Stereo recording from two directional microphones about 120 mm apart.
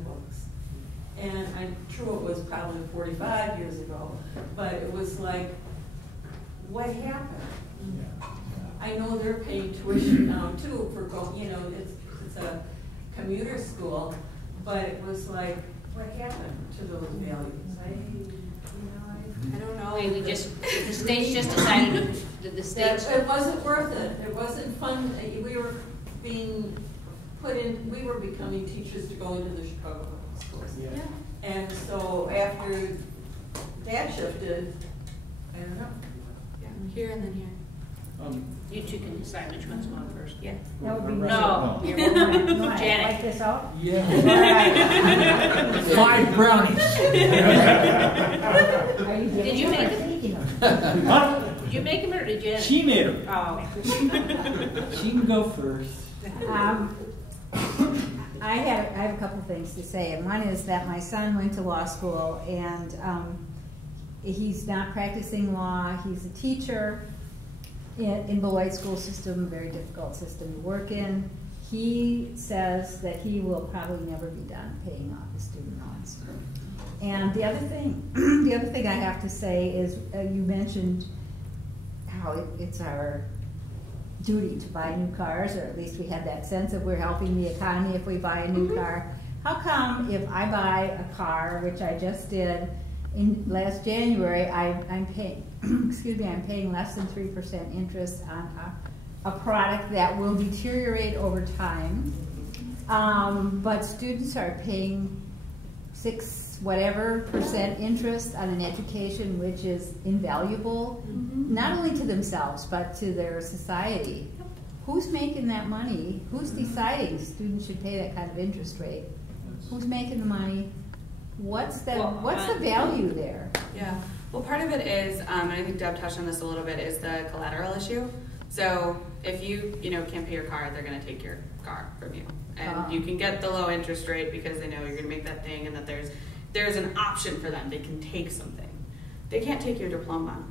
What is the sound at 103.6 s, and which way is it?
A woman's voice, 25° right (ahead or behind).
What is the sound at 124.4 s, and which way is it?
A woman's voice, 5° right (ahead or behind).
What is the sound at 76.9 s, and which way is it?
A woman's voice, 25° right (ahead or behind).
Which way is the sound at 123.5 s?
15° right (ahead or behind).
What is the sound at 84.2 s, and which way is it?
A woman's voice, 25° right (ahead or behind).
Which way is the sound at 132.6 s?
5° right (ahead or behind).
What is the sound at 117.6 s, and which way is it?
A woman's voice, 25° right (ahead or behind).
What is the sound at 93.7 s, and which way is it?
A woman's voice, 25° right (ahead or behind).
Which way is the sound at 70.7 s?
20° right (ahead or behind).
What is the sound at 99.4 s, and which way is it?
A woman's voice, 25° right (ahead or behind).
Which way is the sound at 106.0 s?
25° right (ahead or behind).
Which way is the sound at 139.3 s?
5° right (ahead or behind).